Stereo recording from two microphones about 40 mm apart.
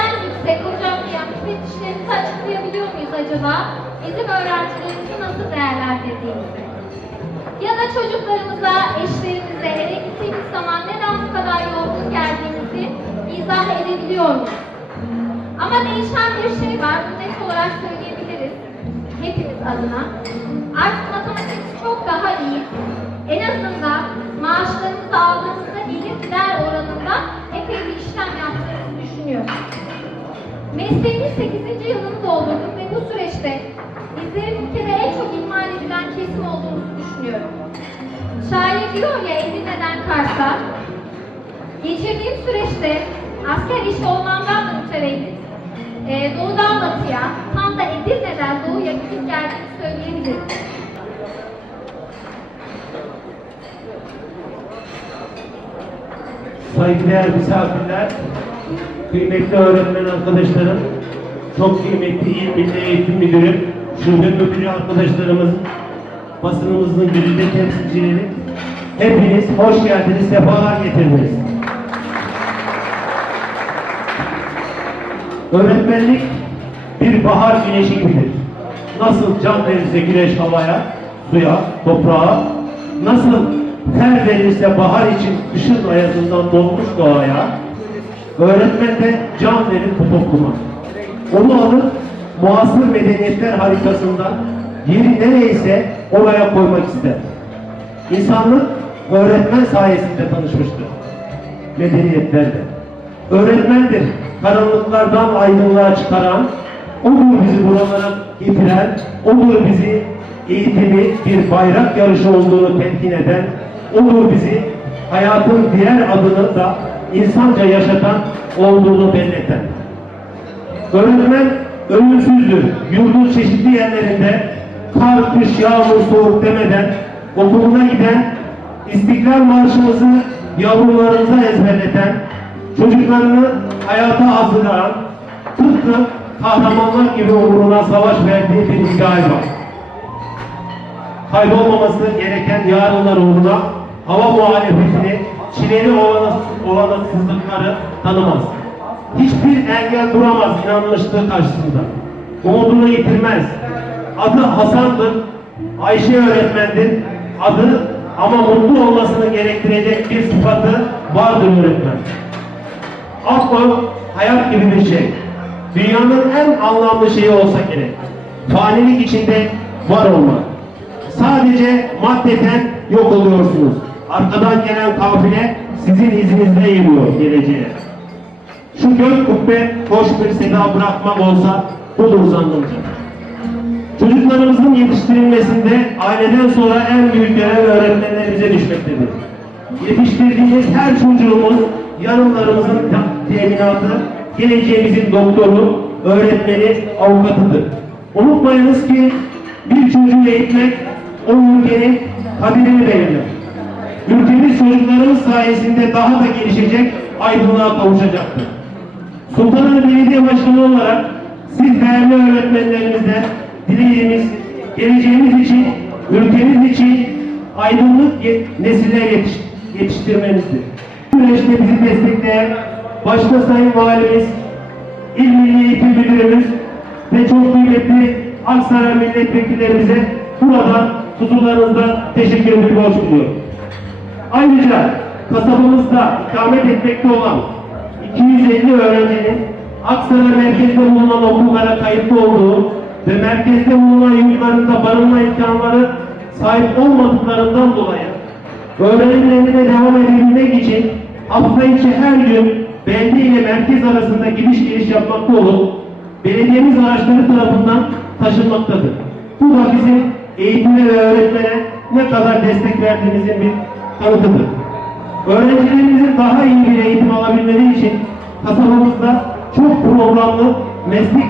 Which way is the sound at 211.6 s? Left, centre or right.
Left.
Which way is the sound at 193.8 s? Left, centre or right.
Left.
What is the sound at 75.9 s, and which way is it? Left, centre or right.
A man's voice, left.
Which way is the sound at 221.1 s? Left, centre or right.
Centre.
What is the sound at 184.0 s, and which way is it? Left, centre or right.
Speech, centre.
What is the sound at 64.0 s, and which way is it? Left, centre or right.
A man's voice, left.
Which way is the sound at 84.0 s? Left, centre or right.
Left.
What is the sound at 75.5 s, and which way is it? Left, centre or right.
A man's voice, left.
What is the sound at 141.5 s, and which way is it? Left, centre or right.
A man's voice, left.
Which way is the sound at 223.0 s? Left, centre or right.
Left.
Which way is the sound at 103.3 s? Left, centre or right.
Left.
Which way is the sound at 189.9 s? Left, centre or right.
Left.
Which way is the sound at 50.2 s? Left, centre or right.
Left.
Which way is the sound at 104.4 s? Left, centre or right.
Left.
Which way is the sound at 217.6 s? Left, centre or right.
Left.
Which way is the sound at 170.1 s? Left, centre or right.
Right.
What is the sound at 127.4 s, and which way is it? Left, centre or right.
A man's voice, left.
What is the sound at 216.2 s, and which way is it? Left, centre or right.
Speech, left.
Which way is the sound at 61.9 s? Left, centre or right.
Left.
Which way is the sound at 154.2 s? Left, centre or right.
Left.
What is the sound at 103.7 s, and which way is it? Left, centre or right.
A man's voice, left.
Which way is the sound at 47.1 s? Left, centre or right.
Left.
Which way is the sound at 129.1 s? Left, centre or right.
Left.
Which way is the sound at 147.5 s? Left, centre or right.
Left.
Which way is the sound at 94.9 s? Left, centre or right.
Left.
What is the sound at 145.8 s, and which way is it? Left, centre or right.
A man's voice, left.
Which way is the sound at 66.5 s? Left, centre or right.
Left.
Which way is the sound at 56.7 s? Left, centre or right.
Left.